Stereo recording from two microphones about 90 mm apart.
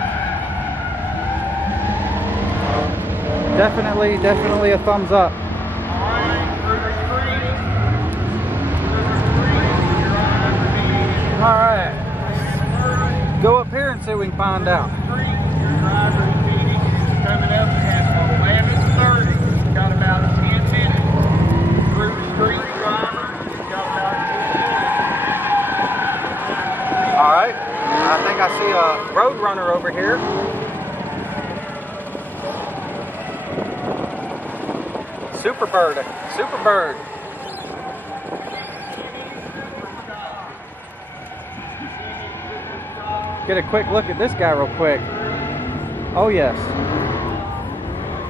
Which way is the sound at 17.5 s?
25° right (ahead or behind).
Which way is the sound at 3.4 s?
20° right (ahead or behind).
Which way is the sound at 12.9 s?
20° right (ahead or behind).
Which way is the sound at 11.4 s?
25° right (ahead or behind).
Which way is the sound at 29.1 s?
15° left (ahead or behind).